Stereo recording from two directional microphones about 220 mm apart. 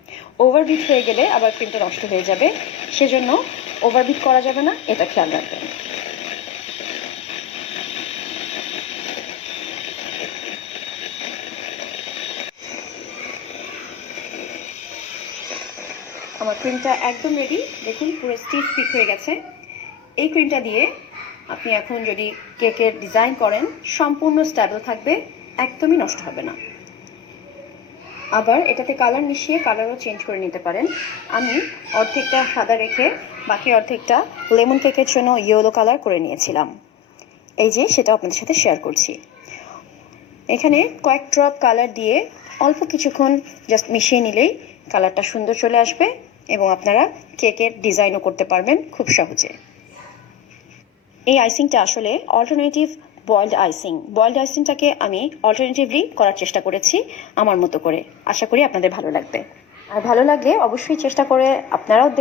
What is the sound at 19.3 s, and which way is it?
Speech, 25° left (ahead or behind).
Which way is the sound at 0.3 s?
25° left (ahead or behind).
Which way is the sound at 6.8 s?
25° left (ahead or behind).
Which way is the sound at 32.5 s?
15° left (ahead or behind).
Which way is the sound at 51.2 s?
30° left (ahead or behind).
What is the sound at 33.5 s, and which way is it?
Speech, 30° left (ahead or behind).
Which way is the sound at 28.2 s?
20° left (ahead or behind).